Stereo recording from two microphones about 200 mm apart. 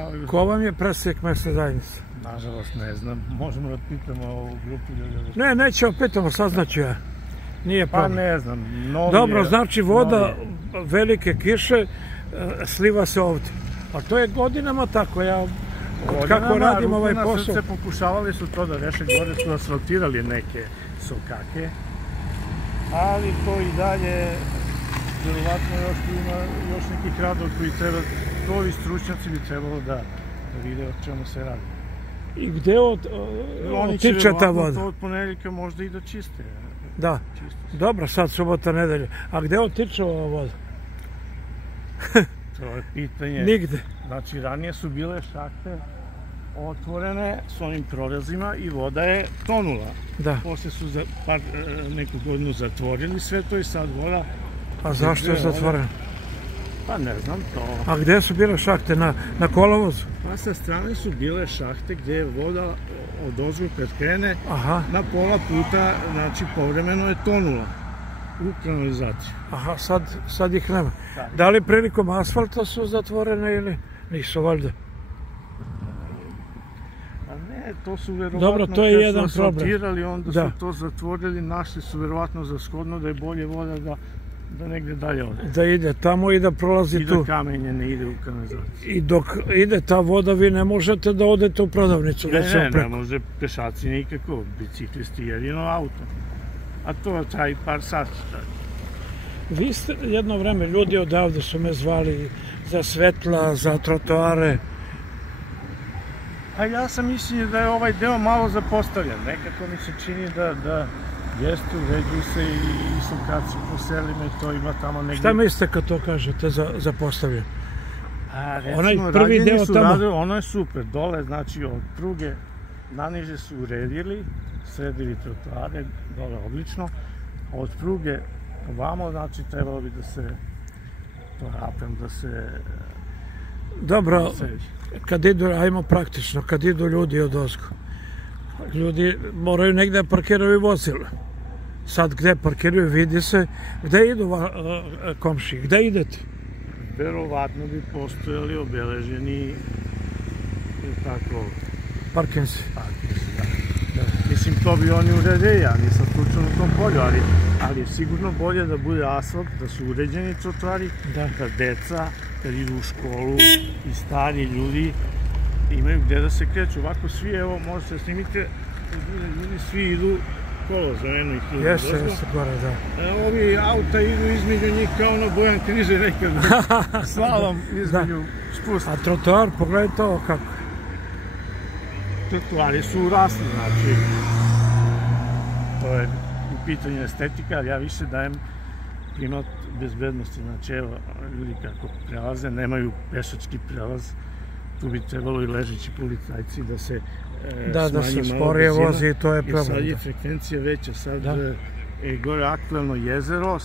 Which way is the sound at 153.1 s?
55° left (ahead or behind).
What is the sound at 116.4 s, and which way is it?
A man's voice, 25° right (ahead or behind).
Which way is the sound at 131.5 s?
15° right (ahead or behind).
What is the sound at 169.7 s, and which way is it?
Speech, 60° right (ahead or behind).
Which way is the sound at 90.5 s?
25° right (ahead or behind).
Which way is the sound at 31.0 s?
5° right (ahead or behind).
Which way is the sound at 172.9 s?
55° right (ahead or behind).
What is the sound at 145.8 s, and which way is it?
Speech, 40° right (ahead or behind).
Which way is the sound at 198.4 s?
10° right (ahead or behind).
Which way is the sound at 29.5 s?
Centre (ahead or behind).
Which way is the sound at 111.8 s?
65° right (ahead or behind).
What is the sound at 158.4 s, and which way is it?
Speech, 15° right (ahead or behind).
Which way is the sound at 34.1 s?
15° right (ahead or behind).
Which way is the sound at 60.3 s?
65° right (ahead or behind).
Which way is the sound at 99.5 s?
30° right (ahead or behind).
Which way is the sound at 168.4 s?
60° right (ahead or behind).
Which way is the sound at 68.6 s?
55° right (ahead or behind).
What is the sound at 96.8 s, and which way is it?
Speech, 5° left (ahead or behind).